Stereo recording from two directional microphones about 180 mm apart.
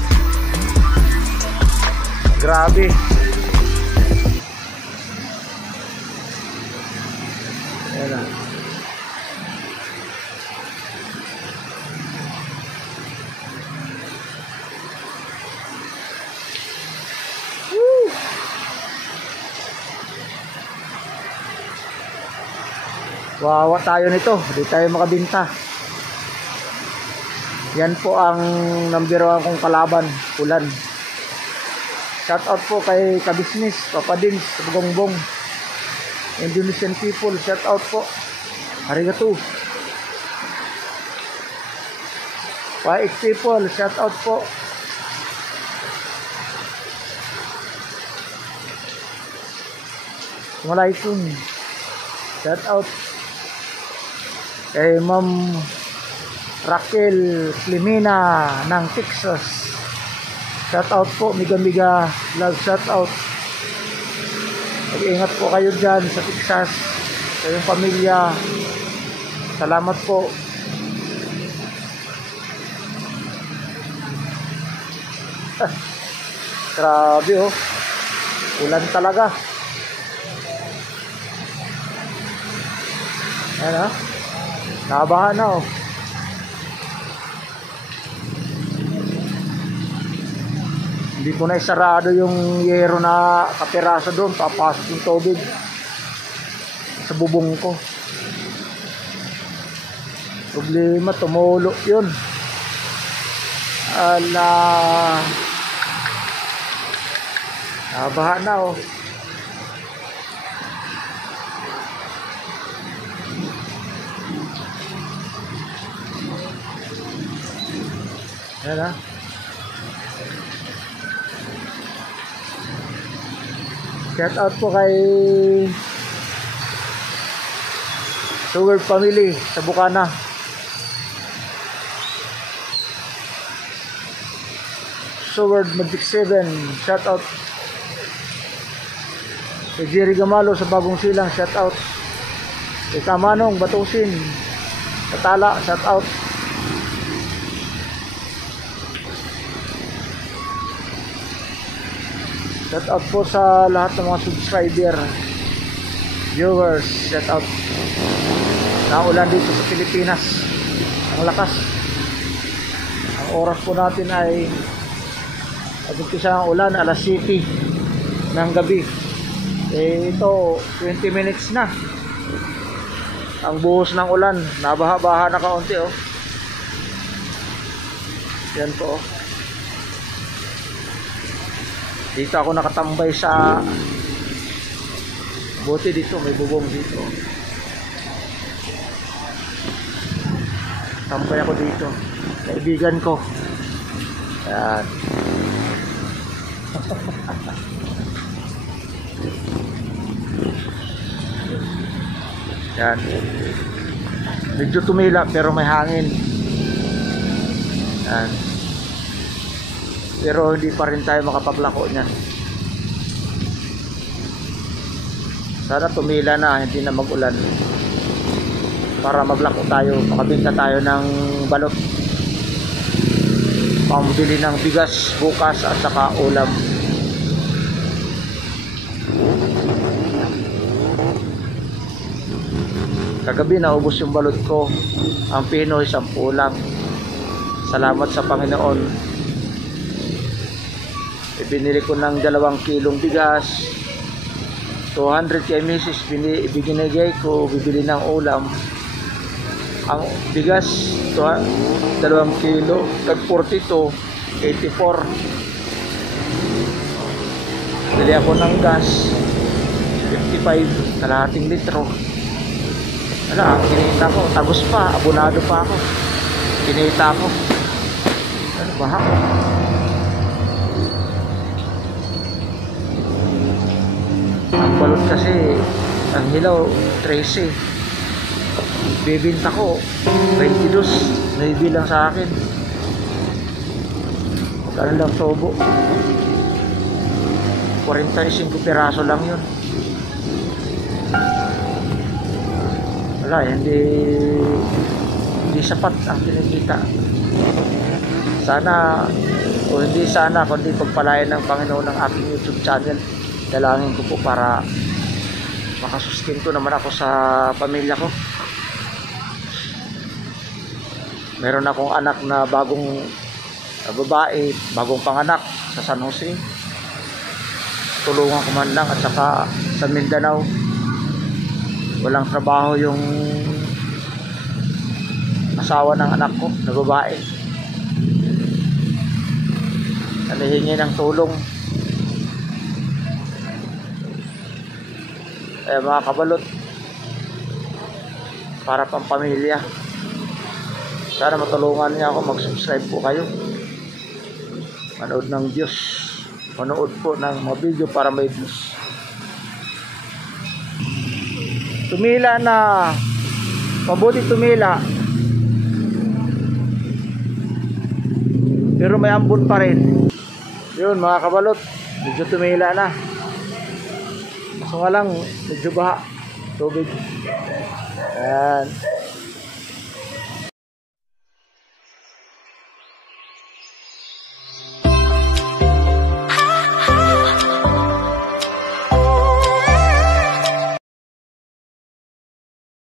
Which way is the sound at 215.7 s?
Centre (ahead or behind).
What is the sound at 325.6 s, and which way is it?
Speech, 5° left (ahead or behind).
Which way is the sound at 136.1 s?
10° left (ahead or behind).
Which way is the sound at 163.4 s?
Centre (ahead or behind).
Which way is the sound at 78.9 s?
10° left (ahead or behind).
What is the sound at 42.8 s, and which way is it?
Speech, 5° left (ahead or behind).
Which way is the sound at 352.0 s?
5° right (ahead or behind).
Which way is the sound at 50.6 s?
5° left (ahead or behind).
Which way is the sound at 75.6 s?
15° left (ahead or behind).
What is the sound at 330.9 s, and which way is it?
Speech, centre (ahead or behind).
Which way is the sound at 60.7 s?
Centre (ahead or behind).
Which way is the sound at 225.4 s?
10° right (ahead or behind).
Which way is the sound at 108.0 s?
Centre (ahead or behind).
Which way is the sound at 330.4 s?
15° left (ahead or behind).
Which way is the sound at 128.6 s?
5° left (ahead or behind).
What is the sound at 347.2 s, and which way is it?
Speech, 5° left (ahead or behind).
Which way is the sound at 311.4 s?
Centre (ahead or behind).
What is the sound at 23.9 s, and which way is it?
Speech, 5° left (ahead or behind).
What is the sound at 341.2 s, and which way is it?
Speech, centre (ahead or behind).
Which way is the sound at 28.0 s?
Centre (ahead or behind).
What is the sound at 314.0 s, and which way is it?
Speech, centre (ahead or behind).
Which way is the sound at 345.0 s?
Centre (ahead or behind).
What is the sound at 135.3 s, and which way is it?
Speech, 5° left (ahead or behind).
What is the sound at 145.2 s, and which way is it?
Speech, 5° left (ahead or behind).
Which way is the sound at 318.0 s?
Centre (ahead or behind).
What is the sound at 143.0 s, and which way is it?
Speech, 5° left (ahead or behind).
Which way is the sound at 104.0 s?
Centre (ahead or behind).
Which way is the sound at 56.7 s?
5° left (ahead or behind).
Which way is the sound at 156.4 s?
10° right (ahead or behind).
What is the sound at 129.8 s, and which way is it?
Speech, 5° left (ahead or behind).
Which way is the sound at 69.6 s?
Centre (ahead or behind).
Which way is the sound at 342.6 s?
10° left (ahead or behind).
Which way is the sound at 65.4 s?
5° left (ahead or behind).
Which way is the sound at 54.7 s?
5° left (ahead or behind).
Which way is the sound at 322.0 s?
5° right (ahead or behind).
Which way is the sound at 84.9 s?
5° left (ahead or behind).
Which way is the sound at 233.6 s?
5° left (ahead or behind).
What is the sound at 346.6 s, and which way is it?
Speech, 15° right (ahead or behind).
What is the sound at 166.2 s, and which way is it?
Speech, 5° left (ahead or behind).